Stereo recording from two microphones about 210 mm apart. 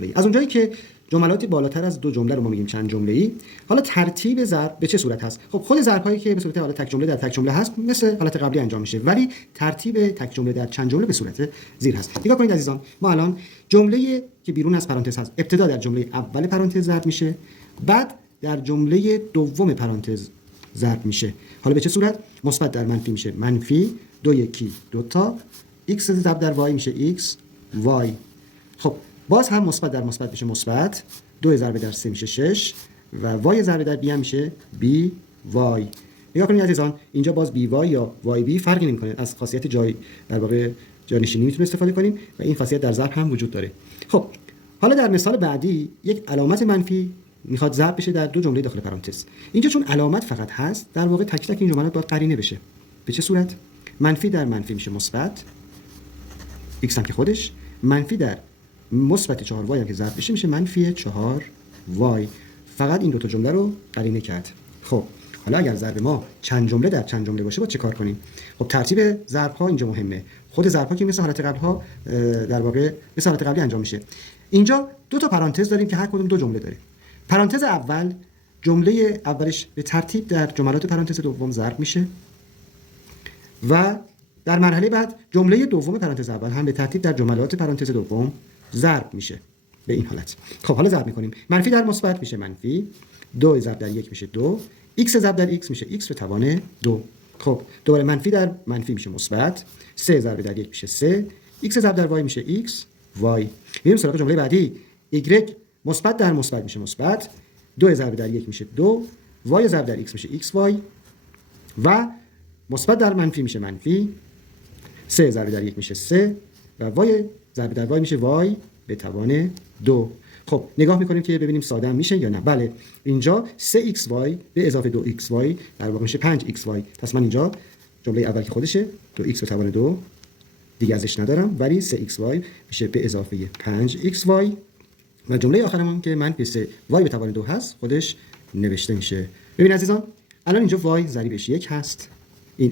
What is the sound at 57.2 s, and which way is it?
Speech, 60° left (ahead or behind).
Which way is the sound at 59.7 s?
60° left (ahead or behind).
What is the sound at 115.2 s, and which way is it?
Speech, 60° left (ahead or behind).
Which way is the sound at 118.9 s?
60° left (ahead or behind).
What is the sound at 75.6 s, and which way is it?
Speech, 65° left (ahead or behind).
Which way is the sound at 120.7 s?
60° left (ahead or behind).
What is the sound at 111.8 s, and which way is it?
Speech, 35° left (ahead or behind).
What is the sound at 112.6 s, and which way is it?
Speech, 60° left (ahead or behind).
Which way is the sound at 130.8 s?
60° left (ahead or behind).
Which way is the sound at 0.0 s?
60° left (ahead or behind).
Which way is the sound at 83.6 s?
60° left (ahead or behind).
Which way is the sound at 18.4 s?
60° left (ahead or behind).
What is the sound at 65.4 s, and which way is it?
Speech, 60° left (ahead or behind).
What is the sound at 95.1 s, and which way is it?
Speech, 60° left (ahead or behind).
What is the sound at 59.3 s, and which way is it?
Speech, 45° left (ahead or behind).